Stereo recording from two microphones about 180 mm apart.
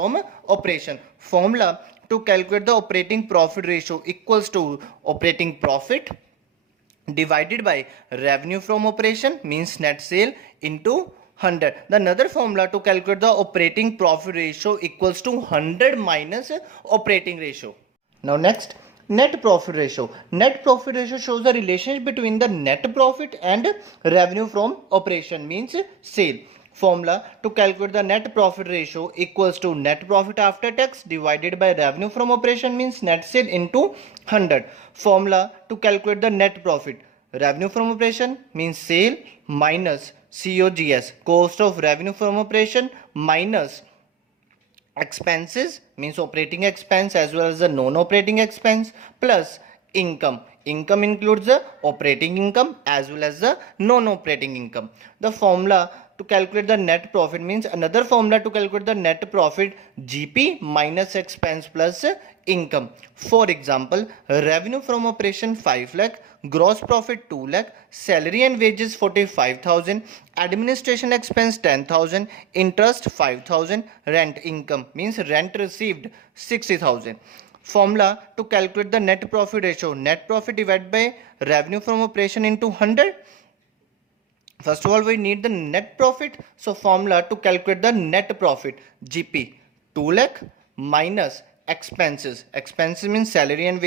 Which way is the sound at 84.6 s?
55° right (ahead or behind).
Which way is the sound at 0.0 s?
50° right (ahead or behind).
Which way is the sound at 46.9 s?
40° right (ahead or behind).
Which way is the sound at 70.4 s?
55° right (ahead or behind).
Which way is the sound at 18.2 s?
25° right (ahead or behind).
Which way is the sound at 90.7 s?
40° right (ahead or behind).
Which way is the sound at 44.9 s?
50° right (ahead or behind).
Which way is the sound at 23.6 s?
25° right (ahead or behind).